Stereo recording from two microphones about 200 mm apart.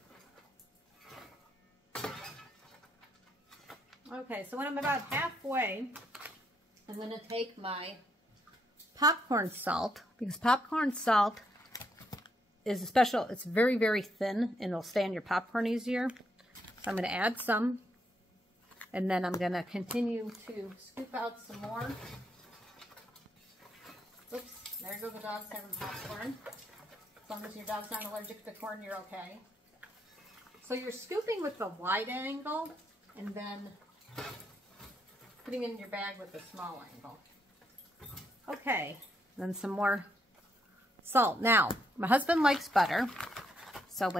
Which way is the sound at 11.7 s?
20° left (ahead or behind).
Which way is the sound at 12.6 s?
Centre (ahead or behind).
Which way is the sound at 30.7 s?
15° right (ahead or behind).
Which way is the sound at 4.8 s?
10° right (ahead or behind).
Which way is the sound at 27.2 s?
5° right (ahead or behind).